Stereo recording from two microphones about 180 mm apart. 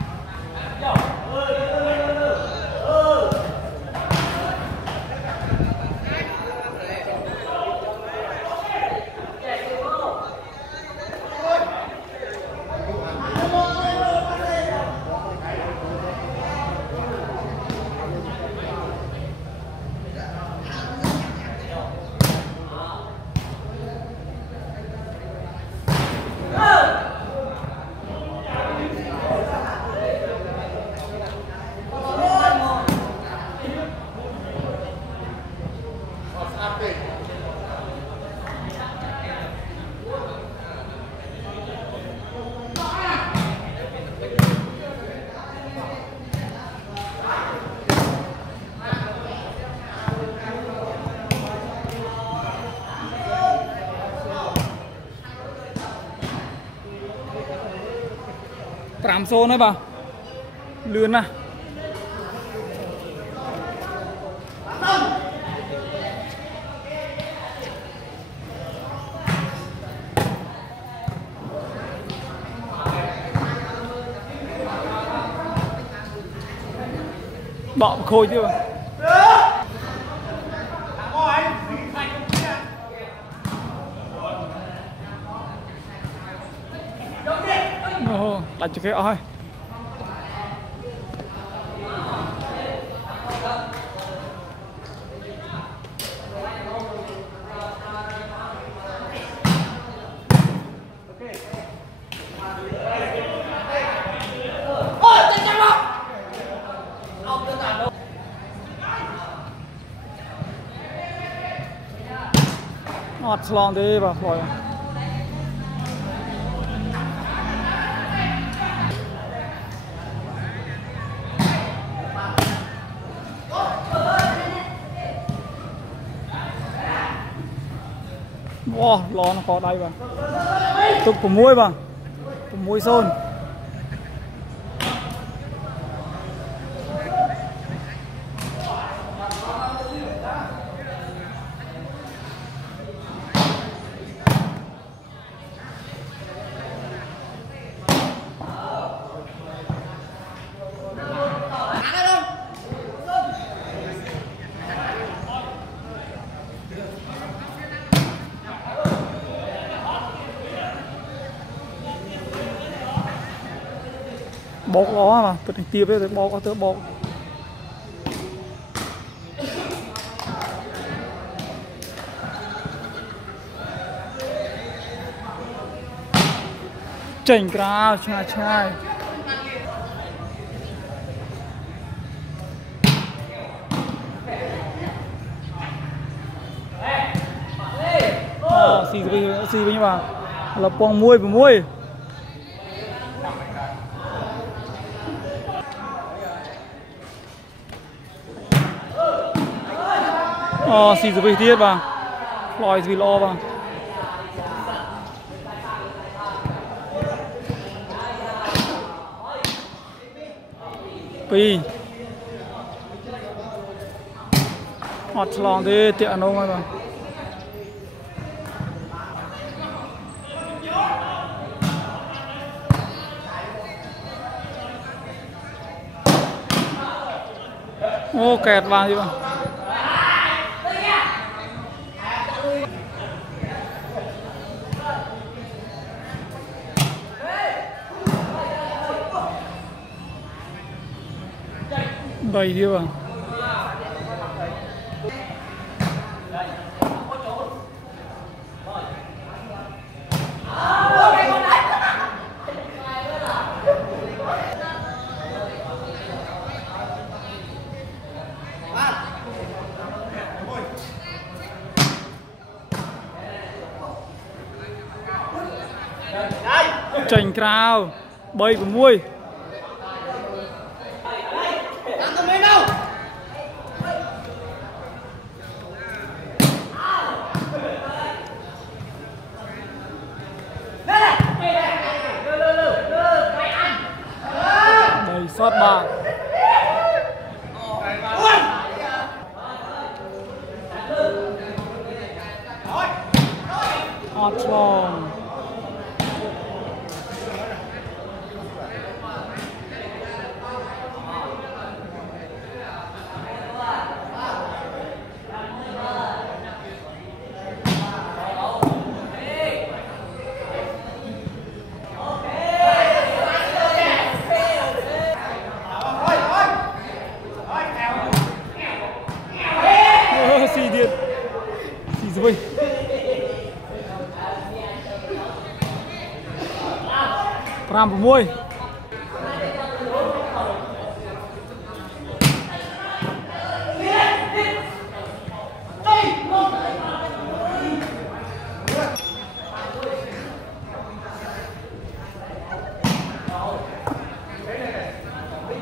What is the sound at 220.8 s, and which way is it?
Basketball bounce, 40° left (ahead or behind).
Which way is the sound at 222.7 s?
10° right (ahead or behind).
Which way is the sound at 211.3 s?
Centre (ahead or behind).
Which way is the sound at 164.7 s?
20° left (ahead or behind).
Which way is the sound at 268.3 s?
10° left (ahead or behind).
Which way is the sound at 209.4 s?
65° right (ahead or behind).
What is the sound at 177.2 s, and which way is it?
Speech, centre (ahead or behind).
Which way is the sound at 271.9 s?
65° right (ahead or behind).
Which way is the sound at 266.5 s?
Centre (ahead or behind).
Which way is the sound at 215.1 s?
Centre (ahead or behind).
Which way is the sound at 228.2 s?
Centre (ahead or behind).